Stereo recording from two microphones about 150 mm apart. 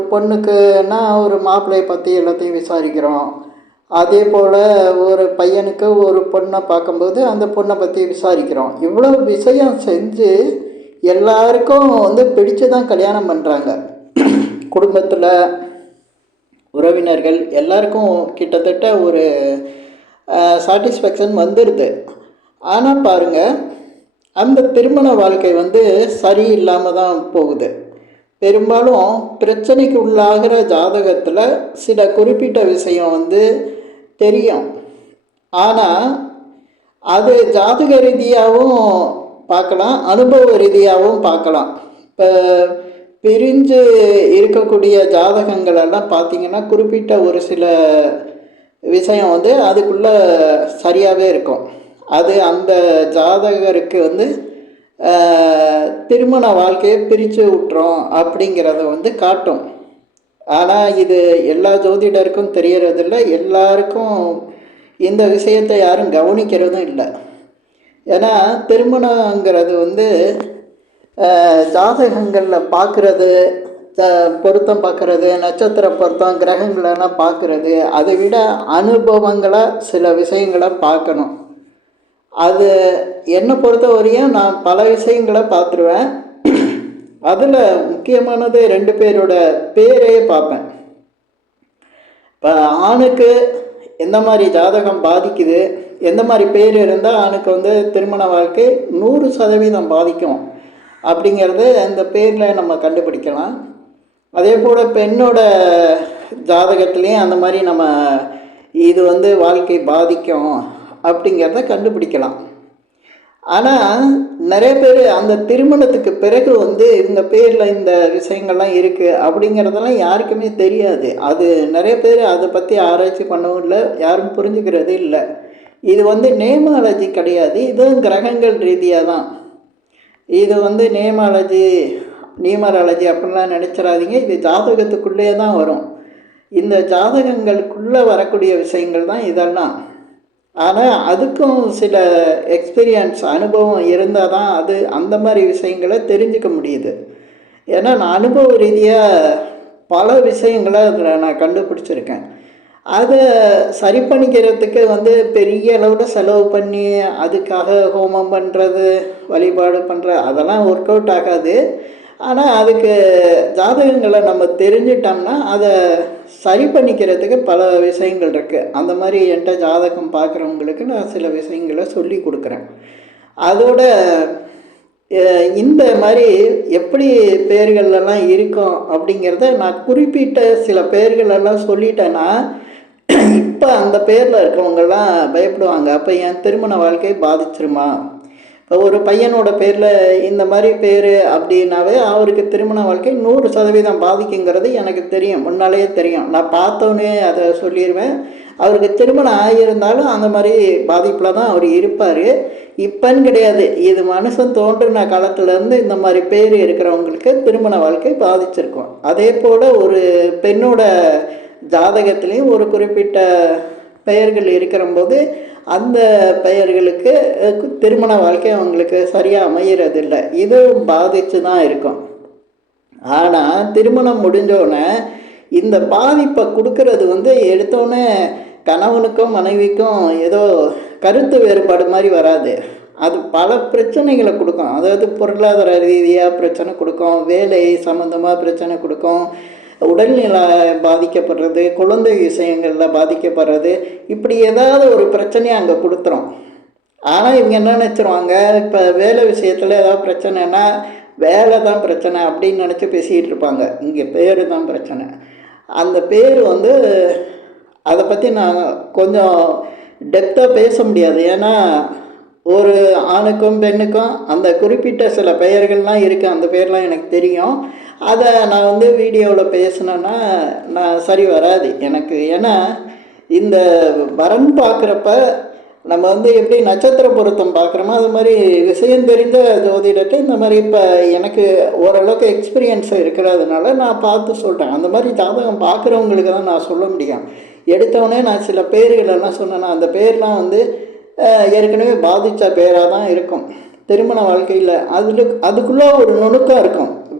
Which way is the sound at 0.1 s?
30° right (ahead or behind).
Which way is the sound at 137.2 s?
50° right (ahead or behind).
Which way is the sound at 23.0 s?
40° right (ahead or behind).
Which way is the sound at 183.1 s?
55° right (ahead or behind).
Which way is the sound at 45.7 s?
45° right (ahead or behind).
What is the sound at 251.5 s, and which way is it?
A man's voice, 55° right (ahead or behind).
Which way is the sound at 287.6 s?
55° right (ahead or behind).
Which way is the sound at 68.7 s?
45° right (ahead or behind).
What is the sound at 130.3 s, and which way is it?
Speech, 50° right (ahead or behind).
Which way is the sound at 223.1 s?
45° right (ahead or behind).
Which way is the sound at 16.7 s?
35° right (ahead or behind).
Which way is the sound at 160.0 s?
50° right (ahead or behind).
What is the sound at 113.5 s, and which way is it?
A man's voice, 45° right (ahead or behind).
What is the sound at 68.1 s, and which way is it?
Speech, 45° right (ahead or behind).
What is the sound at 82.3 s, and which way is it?
A man's voice, 40° right (ahead or behind).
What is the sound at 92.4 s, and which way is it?
A man's voice, 45° right (ahead or behind).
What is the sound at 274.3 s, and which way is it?
A man's voice, 50° right (ahead or behind).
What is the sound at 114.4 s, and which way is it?
Speech, 45° right (ahead or behind).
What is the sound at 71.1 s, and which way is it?
Speech, 30° right (ahead or behind).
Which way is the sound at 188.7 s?
50° right (ahead or behind).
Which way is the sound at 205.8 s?
50° right (ahead or behind).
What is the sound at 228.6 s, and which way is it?
Speech, 50° right (ahead or behind).